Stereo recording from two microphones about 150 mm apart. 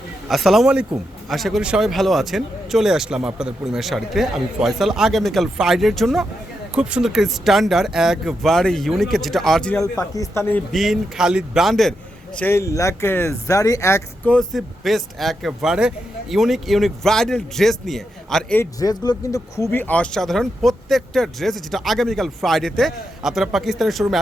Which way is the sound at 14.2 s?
5° left (ahead or behind).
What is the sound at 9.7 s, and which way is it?
A man's voice, 20° left (ahead or behind).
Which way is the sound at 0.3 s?
Centre (ahead or behind).